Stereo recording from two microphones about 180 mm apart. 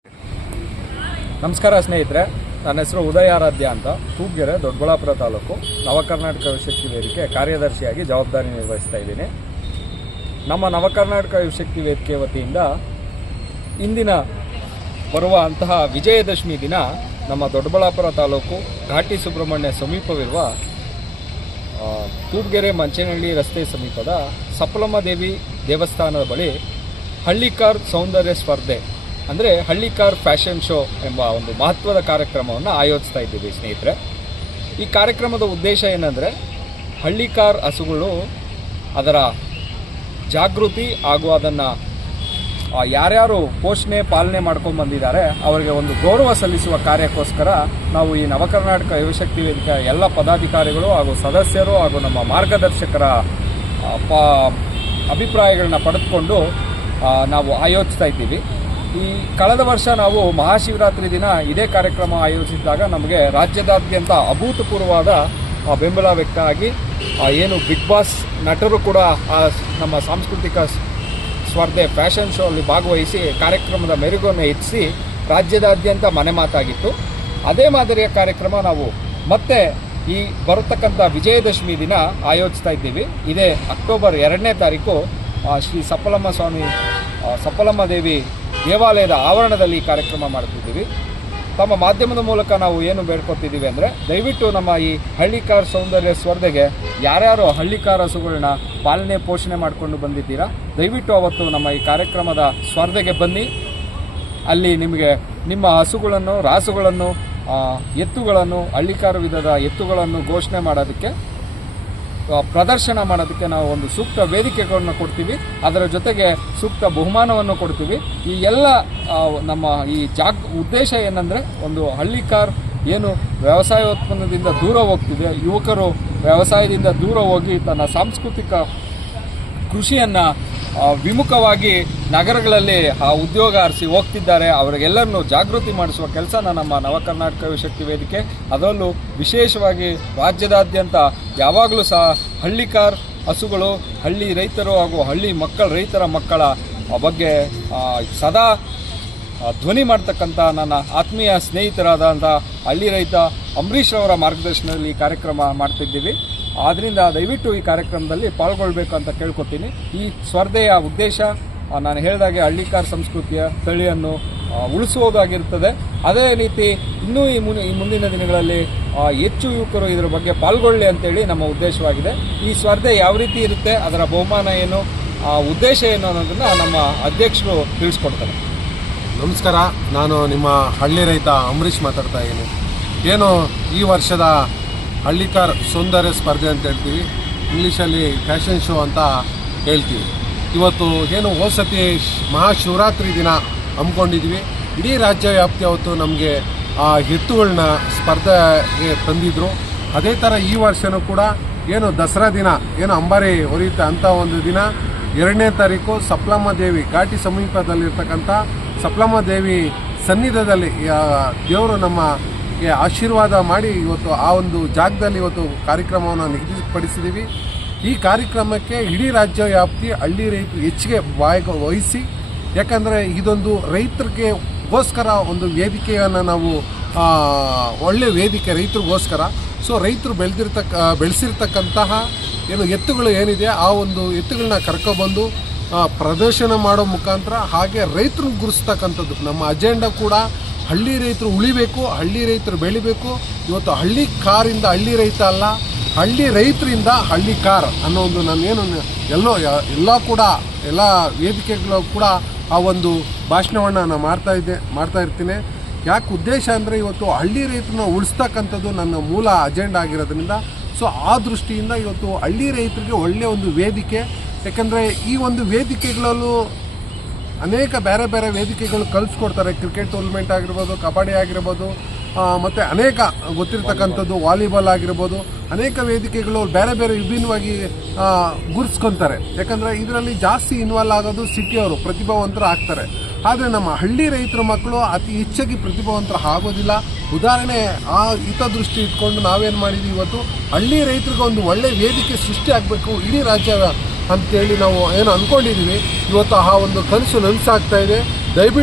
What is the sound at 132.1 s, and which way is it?
Speech, 20° right (ahead or behind).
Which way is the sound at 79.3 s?
50° right (ahead or behind).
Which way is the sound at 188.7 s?
5° right (ahead or behind).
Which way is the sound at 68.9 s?
15° right (ahead or behind).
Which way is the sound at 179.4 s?
10° right (ahead or behind).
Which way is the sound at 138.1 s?
15° right (ahead or behind).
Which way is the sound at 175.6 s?
50° right (ahead or behind).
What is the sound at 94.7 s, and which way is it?
Speech, 50° right (ahead or behind).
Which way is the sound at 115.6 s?
20° right (ahead or behind).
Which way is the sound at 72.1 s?
20° right (ahead or behind).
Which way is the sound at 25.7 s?
15° right (ahead or behind).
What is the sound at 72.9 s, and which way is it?
Speech, 50° right (ahead or behind).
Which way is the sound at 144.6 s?
15° right (ahead or behind).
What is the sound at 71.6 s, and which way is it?
Speech, 50° right (ahead or behind).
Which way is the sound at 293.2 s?
5° right (ahead or behind).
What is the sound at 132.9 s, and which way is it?
Speech, 20° right (ahead or behind).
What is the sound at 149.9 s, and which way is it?
Speech, 15° right (ahead or behind).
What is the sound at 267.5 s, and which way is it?
Speech, 5° right (ahead or behind).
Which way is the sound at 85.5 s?
15° right (ahead or behind).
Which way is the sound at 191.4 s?
Centre (ahead or behind).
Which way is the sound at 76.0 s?
20° right (ahead or behind).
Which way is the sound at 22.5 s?
15° right (ahead or behind).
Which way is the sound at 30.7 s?
15° right (ahead or behind).